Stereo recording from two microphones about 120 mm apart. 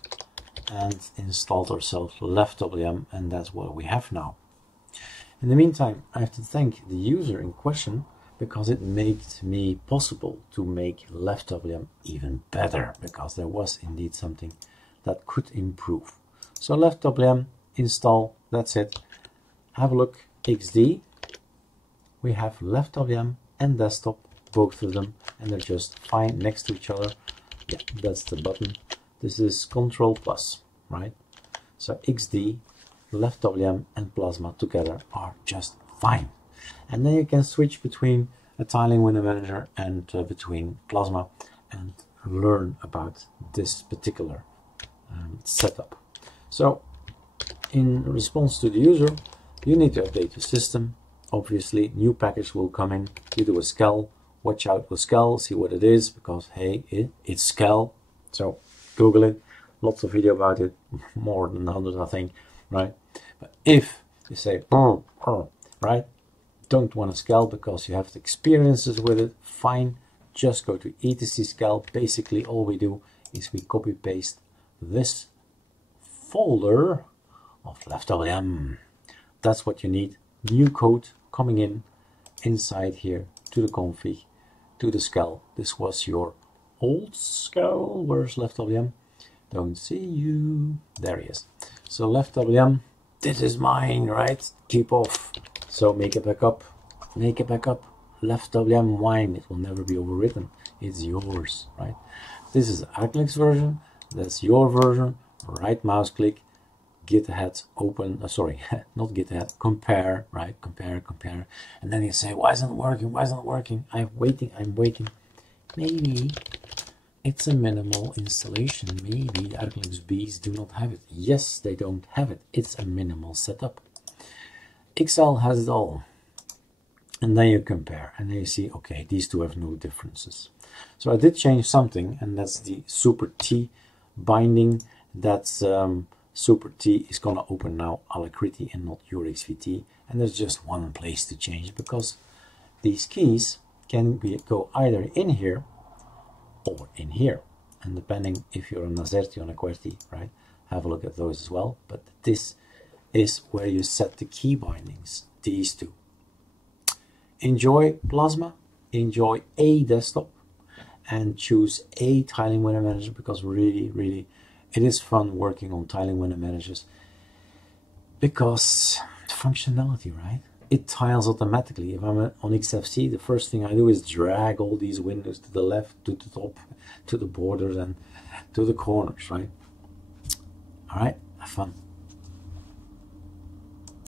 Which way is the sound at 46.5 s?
10° left (ahead or behind).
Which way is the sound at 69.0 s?
15° left (ahead or behind).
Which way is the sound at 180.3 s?
5° left (ahead or behind).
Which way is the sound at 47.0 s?
20° left (ahead or behind).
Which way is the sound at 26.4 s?
10° left (ahead or behind).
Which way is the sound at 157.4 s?
Centre (ahead or behind).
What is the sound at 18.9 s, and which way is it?
Computer keyboard, 20° left (ahead or behind).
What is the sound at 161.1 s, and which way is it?
Speech, 5° left (ahead or behind).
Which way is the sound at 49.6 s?
5° left (ahead or behind).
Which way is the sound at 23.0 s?
10° left (ahead or behind).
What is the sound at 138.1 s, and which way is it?
Speech, centre (ahead or behind).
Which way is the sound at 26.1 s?
20° left (ahead or behind).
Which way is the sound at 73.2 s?
15° right (ahead or behind).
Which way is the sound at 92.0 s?
5° left (ahead or behind).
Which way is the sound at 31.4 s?
5° left (ahead or behind).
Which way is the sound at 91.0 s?
10° left (ahead or behind).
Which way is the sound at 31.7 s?
10° left (ahead or behind).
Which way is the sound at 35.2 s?
5° left (ahead or behind).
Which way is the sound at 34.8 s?
20° left (ahead or behind).